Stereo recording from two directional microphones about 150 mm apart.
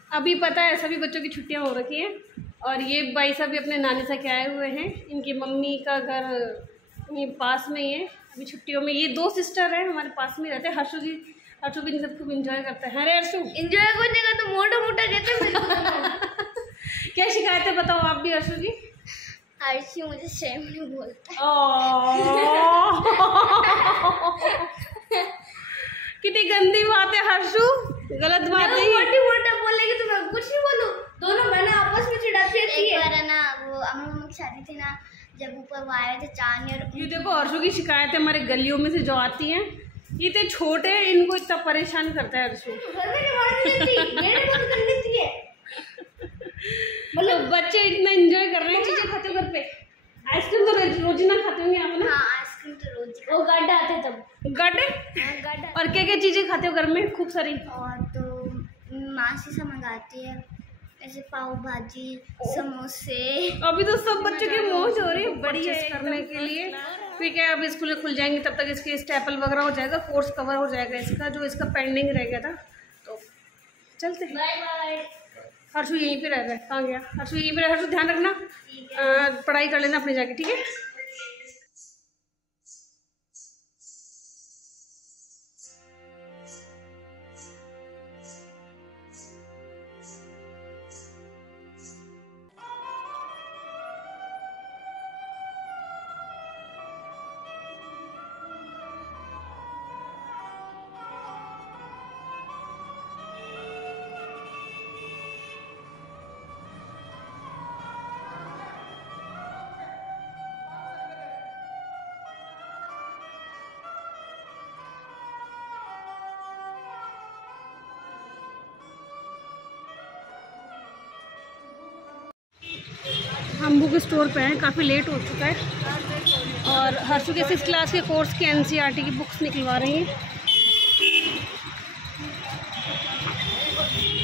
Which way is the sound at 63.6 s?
10° left (ahead or behind).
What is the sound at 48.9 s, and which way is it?
A woman's voice, 20° left (ahead or behind).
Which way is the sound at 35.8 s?
30° right (ahead or behind).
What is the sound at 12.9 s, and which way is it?
A woman's voice, 45° right (ahead or behind).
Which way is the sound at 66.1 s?
5° left (ahead or behind).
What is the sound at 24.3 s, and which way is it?
Chuckle, 60° left (ahead or behind).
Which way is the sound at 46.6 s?
40° left (ahead or behind).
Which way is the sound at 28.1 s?
45° right (ahead or behind).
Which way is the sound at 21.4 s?
25° left (ahead or behind).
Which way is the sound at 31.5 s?
75° left (ahead or behind).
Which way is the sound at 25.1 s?
75° left (ahead or behind).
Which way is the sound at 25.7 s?
20° left (ahead or behind).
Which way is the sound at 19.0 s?
25° right (ahead or behind).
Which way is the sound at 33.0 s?
35° right (ahead or behind).